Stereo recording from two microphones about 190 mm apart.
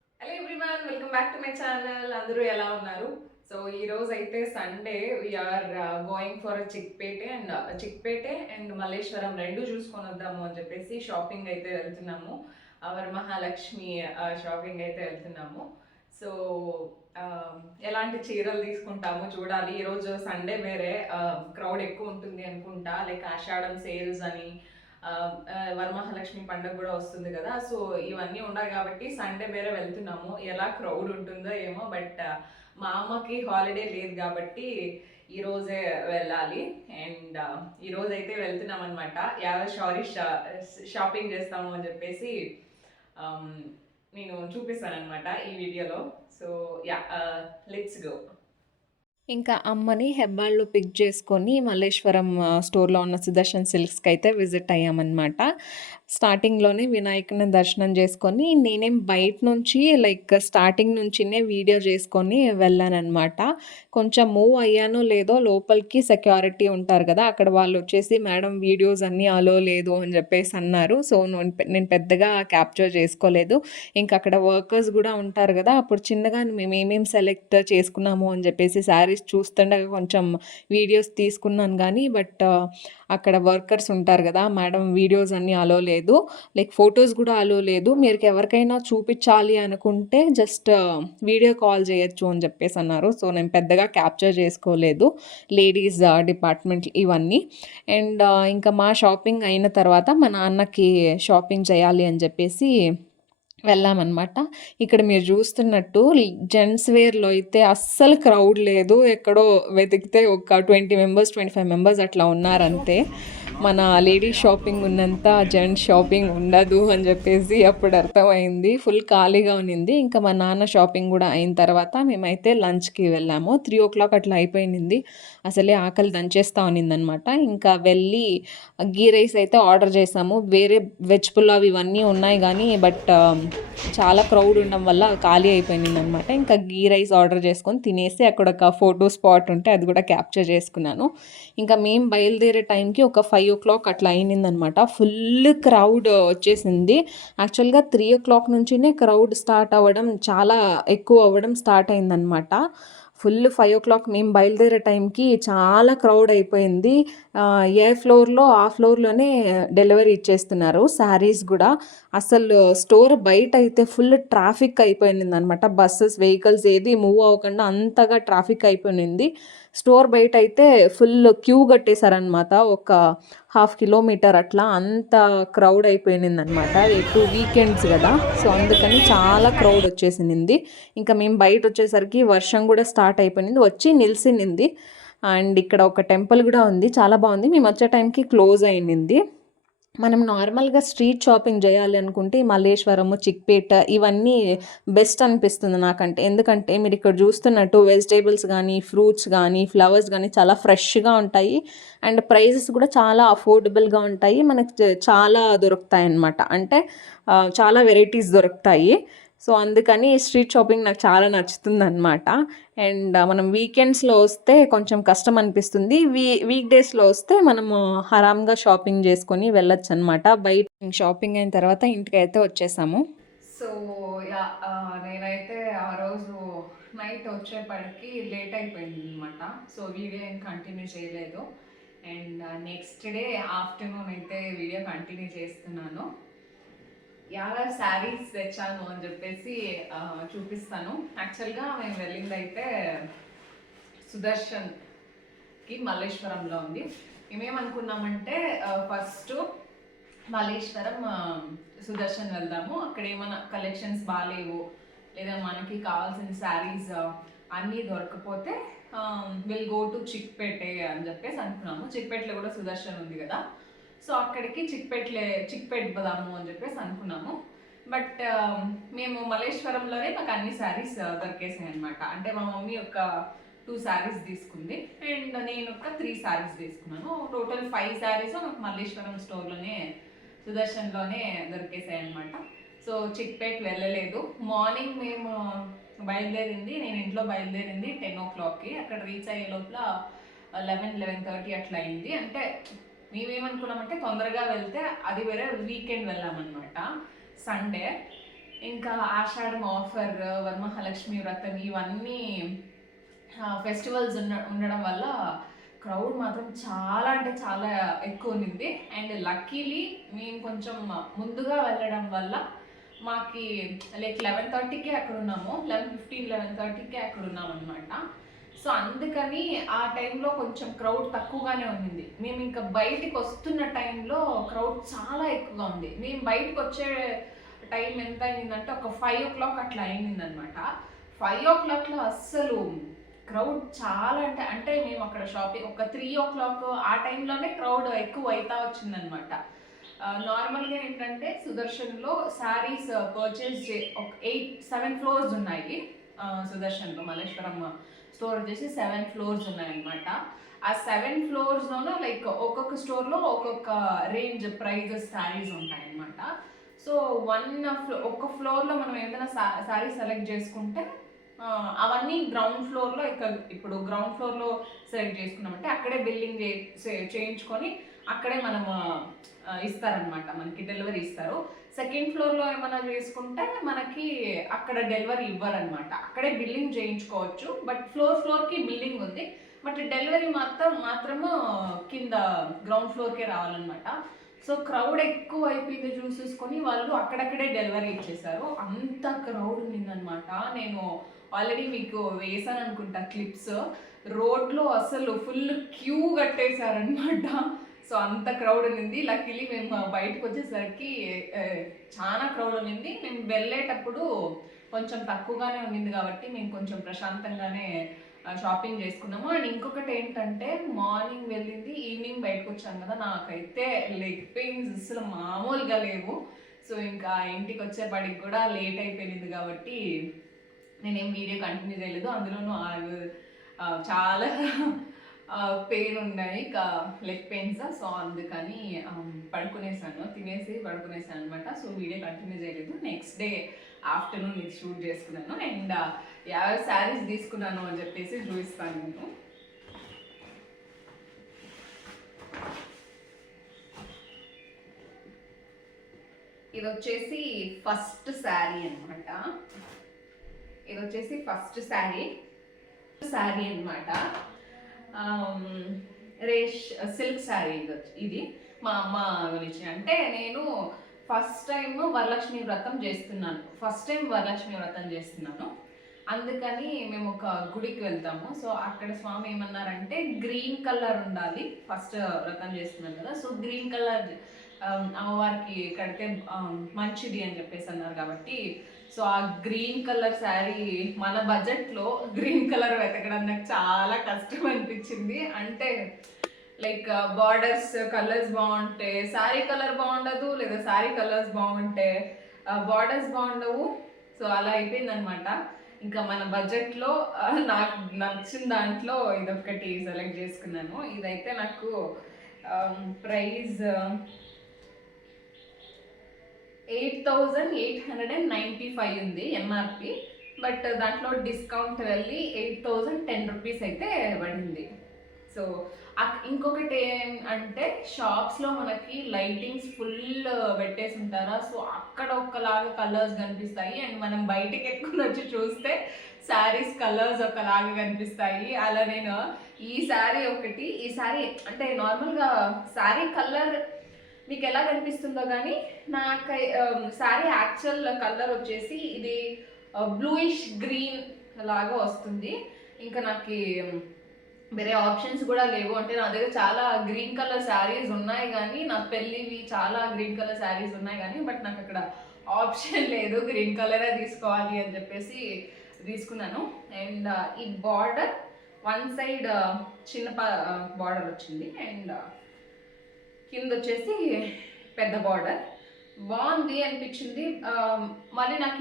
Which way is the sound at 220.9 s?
50° left (ahead or behind).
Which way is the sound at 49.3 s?
50° left (ahead or behind).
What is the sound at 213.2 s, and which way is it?
A woman's voice, 30° left (ahead or behind).